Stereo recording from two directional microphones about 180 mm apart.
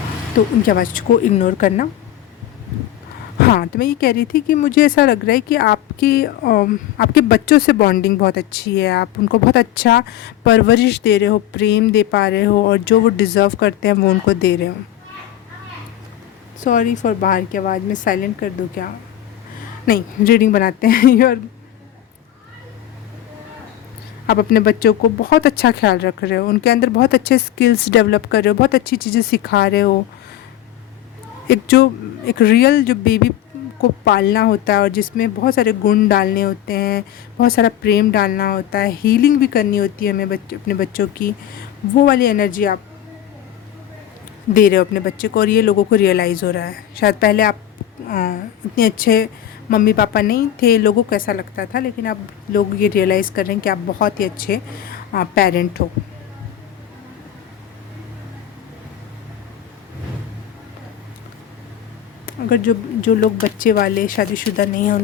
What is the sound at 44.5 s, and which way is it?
A woman's voice, 50° left (ahead or behind).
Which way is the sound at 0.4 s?
45° left (ahead or behind).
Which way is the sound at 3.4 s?
55° left (ahead or behind).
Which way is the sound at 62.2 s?
50° left (ahead or behind).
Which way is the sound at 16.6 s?
45° left (ahead or behind).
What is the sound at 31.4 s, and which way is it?
Speech, 60° left (ahead or behind).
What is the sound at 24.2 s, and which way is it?
Speech, 60° left (ahead or behind).